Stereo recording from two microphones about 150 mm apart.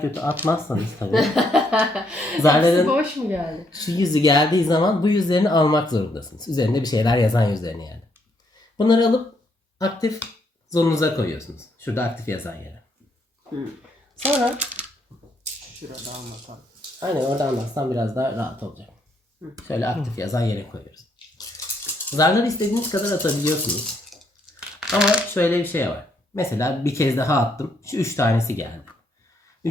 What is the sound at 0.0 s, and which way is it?
Speech, 10° left (ahead or behind).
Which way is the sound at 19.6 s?
15° left (ahead or behind).